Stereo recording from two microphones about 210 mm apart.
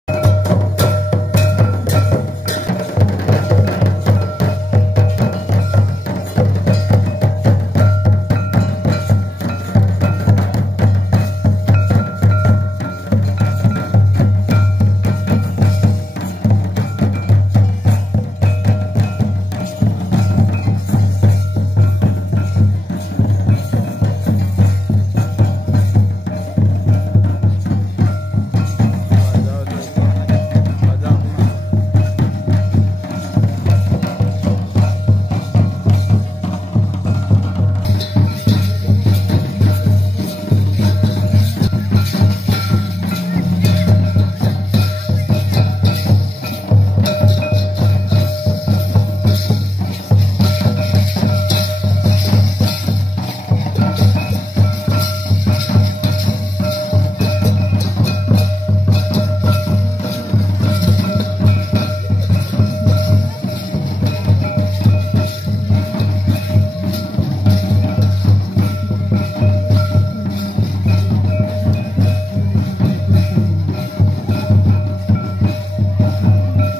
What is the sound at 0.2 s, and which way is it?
Music, 35° left (ahead or behind).